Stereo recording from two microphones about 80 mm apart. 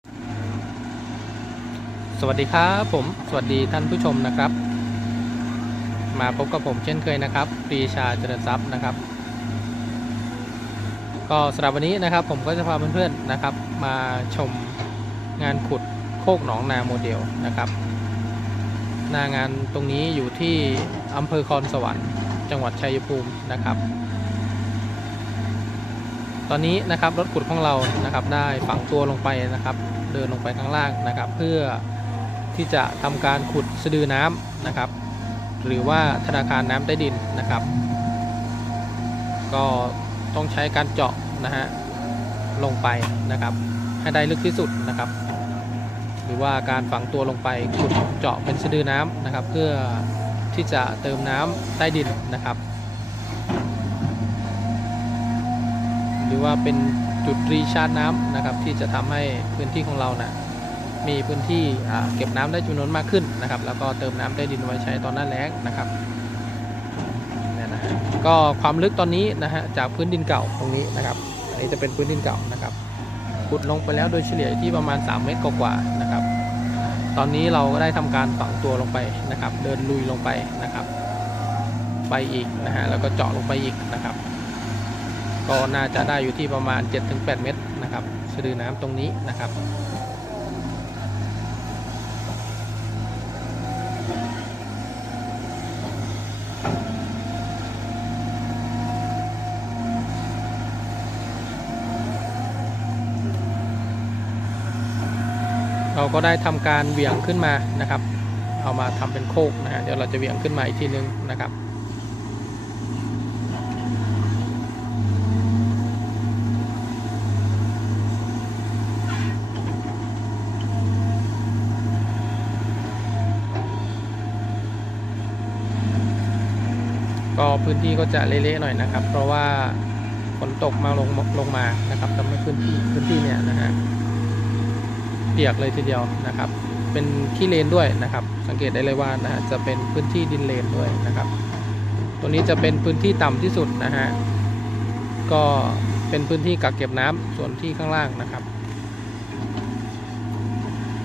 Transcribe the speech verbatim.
สวัสดีครับผมสวัสดีท่านผู้ชมนะครับมาพบกับผมเช่นเคยนะครับปรีชาเจริญทรัพย์นะครับก็สำหรับวันนี้นะครับผมก็จะพาเพื่อนๆนะครับมาชมงานขุดโคกหนองนาโมเดลนะครับหน้างานตรงนี้อยู่ที่อำเภอคอนสวรรค์จังหวัดชัยภูมินะครับตอนนี้นะครับรถขุดของเรานะครับได้ฝังตัวลงไปนะครับเดินลงไปข้างล่างนะครับเพื่อที่จะทำการขุดสะดือน้ำนะครับหรือว่าธนาคารน้ำใต้ดินนะครับก็ต้องใช้การเจาะนะฮะลงไปนะครับให้ได้ลึกที่สุดนะครับหรือว่าการฝังตัวลงไปขุดเจาะเป็นสะดือน้ำนะครับเพื่อที่จะเติมน้ำใต้ดินนะครับหรือว่าเป็นจุดรีชาร์จน้ำนะครับที่จะทำให้พื้นที่ของเรานะมีพื้นที่เก็บน้ำได้จำนวนมากขึ้นนะครับแล้วก็เติมน้ำใต้ดินไว้ใช้ตอนหน้าแล้งนะครับเนี่ยนะก็ความลึกตอนนี้นะฮะจากพื้นดินเก่าตรงนี้นะครับอันนี้จะเป็นพื้นดินเก่านะครับขุดลงไปแล้วโดยเฉลี่ยที่ประมาณสามเมตรกว่าๆนะครับตอนนี้เราก็ได้ทำการฝังตัวลงไปนะครับเดินลุยลงไปนะครับไปอีกนะฮะแล้วก็เจาะลงไปอีกนะครับก็น่าจะได้อยู่ที่ประมาณ เจ็ดถึงแปด เมตรนะครับสะดือน้ำตรงนี้นะครับเราก็ได้ทำการเหวี่ยงขึ้นมานะครับเอามาทำเป็นโคกนะฮะเดี๋ยวเราจะเหวี่ยงขึ้นมาอีกทีนึงนะครับก็พื้นที่ก็จะเละๆหน่อยนะครับเพราะว่าฝนตกมาลงลงมานะครับทำให้พื้นที่พื้นที่เนี่ยนะฮะเปียกเลยทีเดียวนะครับเป็นขี้เลนด้วยนะครับสังเกตได้เลยว่านะฮะจะเป็นพื้นที่ดินเลนด้วยนะครับตัวนี้จะเป็นพื้นที่ต่ำที่สุดนะฮะก็เป็นพื้นที่กักเก็บน้ำส่วนที่ข้างล่างนะครับ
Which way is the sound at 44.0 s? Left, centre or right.
Centre.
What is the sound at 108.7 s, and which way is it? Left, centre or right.
Speech, centre.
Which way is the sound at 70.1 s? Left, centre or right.
Centre.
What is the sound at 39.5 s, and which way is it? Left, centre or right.
Speech, centre.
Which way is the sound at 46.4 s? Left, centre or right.
Centre.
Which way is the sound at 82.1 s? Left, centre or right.
Centre.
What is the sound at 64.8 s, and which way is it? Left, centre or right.
Speech, centre.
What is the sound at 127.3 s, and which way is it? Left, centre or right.
Speech, centre.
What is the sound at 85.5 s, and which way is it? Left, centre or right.
Speech, centre.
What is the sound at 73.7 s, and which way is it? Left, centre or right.
Speech, left.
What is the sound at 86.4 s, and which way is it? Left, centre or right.
Speech, centre.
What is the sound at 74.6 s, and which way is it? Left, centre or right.
Speech, centre.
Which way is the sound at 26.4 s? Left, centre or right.
Centre.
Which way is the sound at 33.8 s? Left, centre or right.
Centre.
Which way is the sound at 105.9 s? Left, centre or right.
Centre.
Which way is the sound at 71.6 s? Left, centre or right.
Right.